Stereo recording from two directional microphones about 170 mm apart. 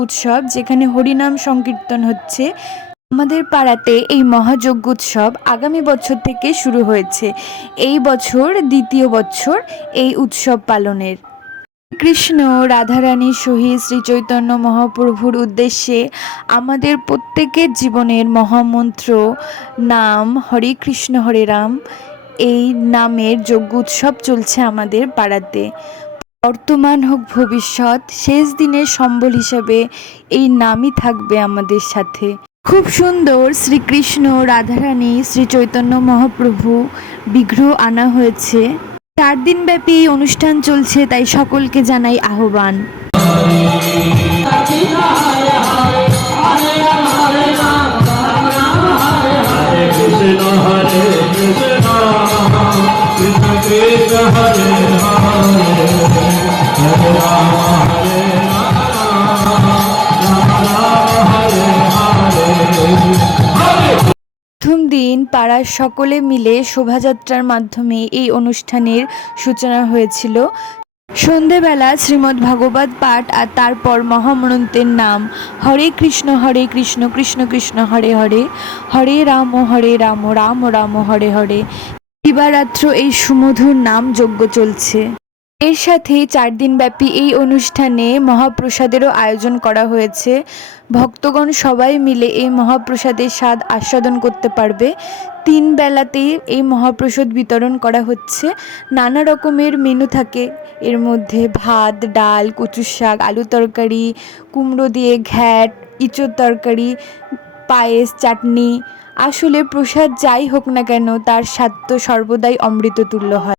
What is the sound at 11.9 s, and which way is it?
Speech, 55° left (ahead or behind).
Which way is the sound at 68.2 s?
45° left (ahead or behind).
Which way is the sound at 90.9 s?
45° left (ahead or behind).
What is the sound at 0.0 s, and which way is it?
Speech, 35° left (ahead or behind).